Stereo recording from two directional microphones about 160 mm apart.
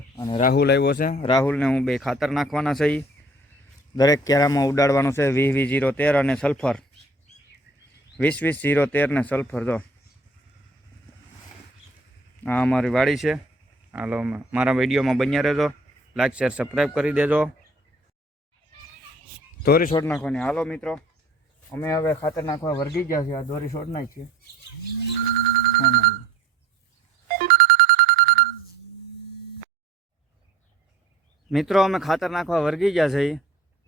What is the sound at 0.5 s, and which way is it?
Speech, 90° left.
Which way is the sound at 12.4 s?
10° left (ahead or behind).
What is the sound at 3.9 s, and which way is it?
Speech, 25° left (ahead or behind).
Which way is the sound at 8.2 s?
10° left (ahead or behind).